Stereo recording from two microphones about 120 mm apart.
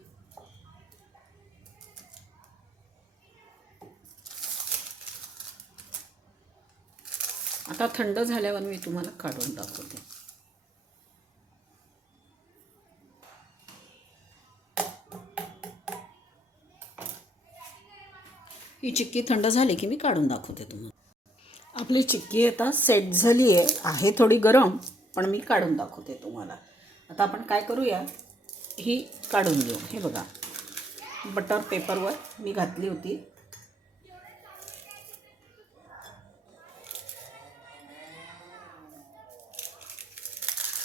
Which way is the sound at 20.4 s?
55° left (ahead or behind).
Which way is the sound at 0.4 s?
10° right (ahead or behind).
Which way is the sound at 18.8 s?
65° left (ahead or behind).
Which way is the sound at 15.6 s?
10° right (ahead or behind).